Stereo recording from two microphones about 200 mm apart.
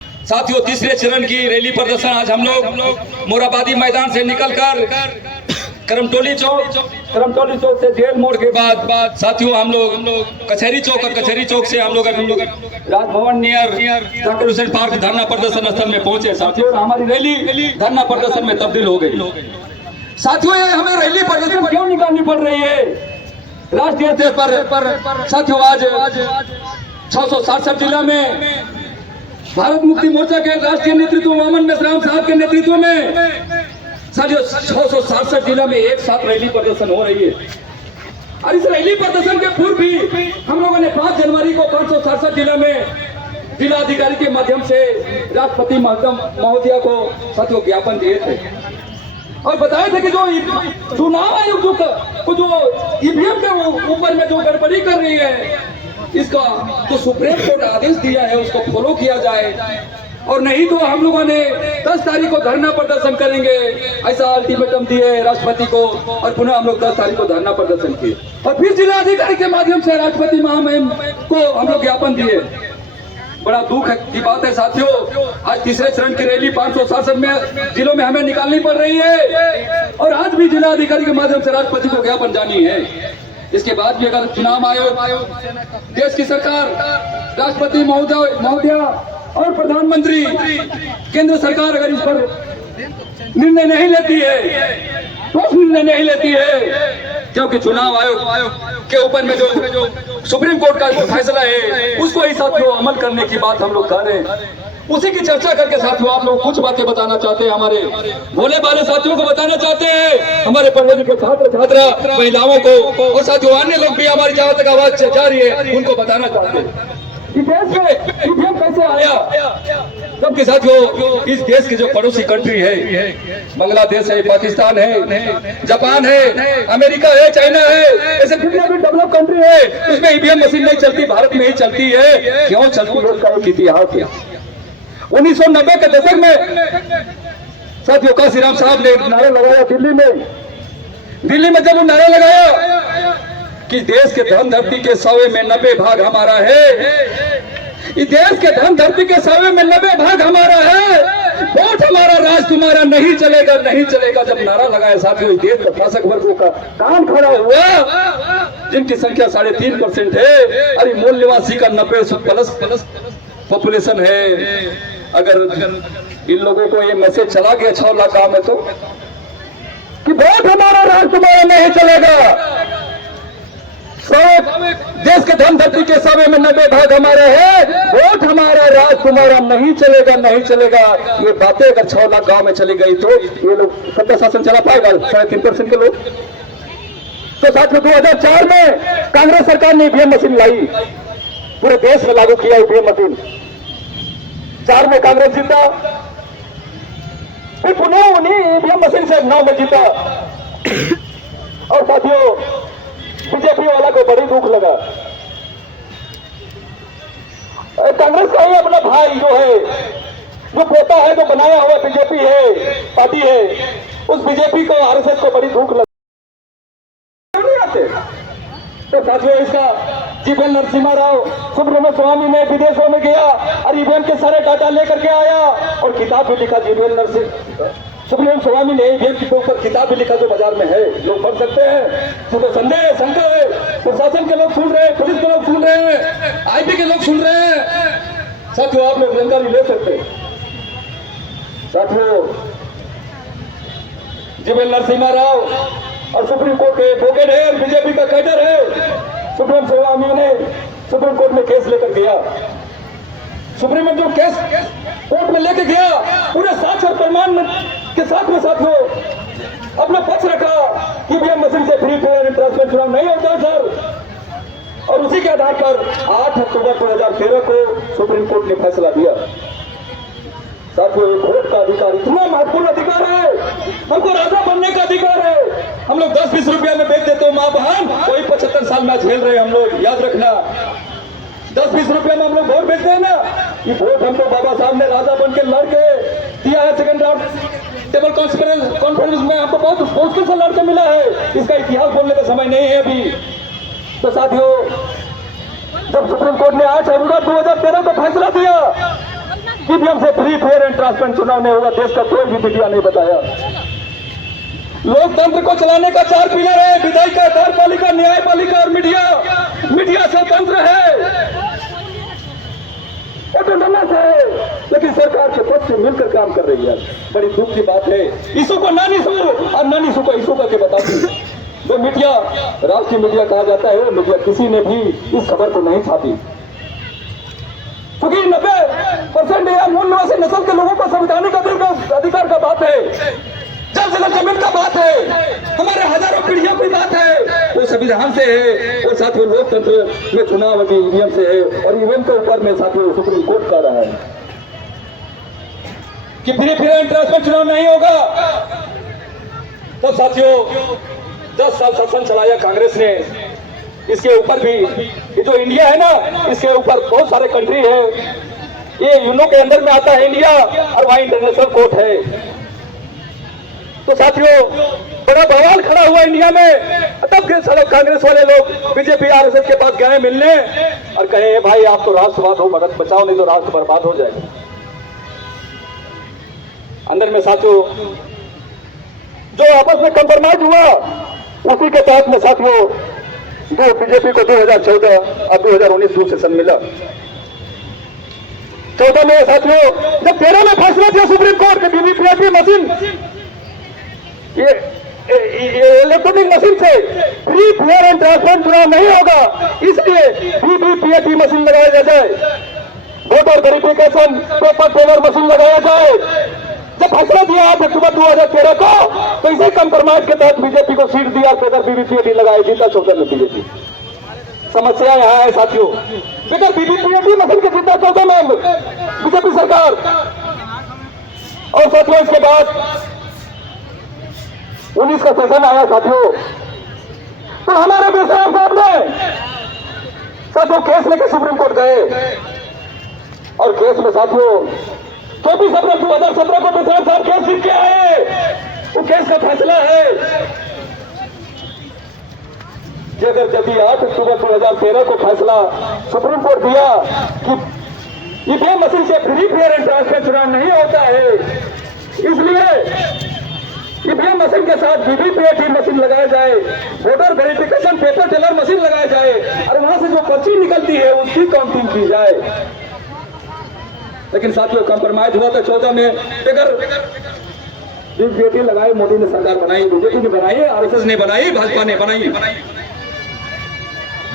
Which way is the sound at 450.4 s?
50° right (ahead or behind).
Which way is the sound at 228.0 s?
40° right (ahead or behind).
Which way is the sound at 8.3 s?
50° right (ahead or behind).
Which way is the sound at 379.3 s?
40° right (ahead or behind).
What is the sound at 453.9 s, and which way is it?
A man's voice, 55° right (ahead or behind).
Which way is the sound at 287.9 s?
40° right (ahead or behind).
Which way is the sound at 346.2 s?
30° right (ahead or behind).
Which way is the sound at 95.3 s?
30° left (ahead or behind).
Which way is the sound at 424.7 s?
25° right (ahead or behind).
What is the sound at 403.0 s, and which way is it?
A man's voice, 40° right (ahead or behind).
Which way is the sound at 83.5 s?
25° left (ahead or behind).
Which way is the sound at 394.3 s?
45° right (ahead or behind).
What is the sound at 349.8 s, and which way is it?
A man's voice, 45° right (ahead or behind).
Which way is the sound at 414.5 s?
35° right (ahead or behind).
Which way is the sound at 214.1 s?
30° right (ahead or behind).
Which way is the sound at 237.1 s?
45° right (ahead or behind).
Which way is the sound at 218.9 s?
40° right (ahead or behind).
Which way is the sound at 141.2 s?
55° right (ahead or behind).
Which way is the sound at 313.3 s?
60° left (ahead or behind).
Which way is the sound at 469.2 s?
60° right (ahead or behind).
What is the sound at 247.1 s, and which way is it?
A man's voice, 35° right (ahead or behind).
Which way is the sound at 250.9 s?
35° right (ahead or behind).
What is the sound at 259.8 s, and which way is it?
A man's voice, 35° right (ahead or behind).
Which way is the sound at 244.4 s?
40° right (ahead or behind).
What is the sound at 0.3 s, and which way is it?
A man's voice, 45° right (ahead or behind).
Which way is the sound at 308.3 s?
55° left (ahead or behind).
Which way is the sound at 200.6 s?
10° right (ahead or behind).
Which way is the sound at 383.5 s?
50° right (ahead or behind).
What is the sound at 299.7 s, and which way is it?
A man's voice, 5° right (ahead or behind).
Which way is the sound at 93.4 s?
15° left (ahead or behind).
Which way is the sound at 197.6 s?
45° right (ahead or behind).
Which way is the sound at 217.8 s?
40° right (ahead or behind).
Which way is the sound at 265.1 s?
35° right (ahead or behind).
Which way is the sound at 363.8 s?
45° right (ahead or behind).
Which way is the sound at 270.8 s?
40° right (ahead or behind).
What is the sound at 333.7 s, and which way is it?
Speech, 20° right (ahead or behind).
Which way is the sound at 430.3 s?
15° right (ahead or behind).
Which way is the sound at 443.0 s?
40° right (ahead or behind).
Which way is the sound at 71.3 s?
10° left (ahead or behind).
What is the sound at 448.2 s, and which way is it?
A man's voice, 35° right (ahead or behind).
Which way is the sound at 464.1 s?
55° right (ahead or behind).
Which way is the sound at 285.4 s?
40° right (ahead or behind).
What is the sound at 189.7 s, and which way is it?
A man's voice, 45° right (ahead or behind).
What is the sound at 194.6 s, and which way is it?
A man's voice, 45° right (ahead or behind).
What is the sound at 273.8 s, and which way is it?
A man's voice, 35° right (ahead or behind).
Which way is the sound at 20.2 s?
20° right (ahead or behind).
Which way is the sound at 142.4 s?
60° right (ahead or behind).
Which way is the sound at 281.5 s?
45° right (ahead or behind).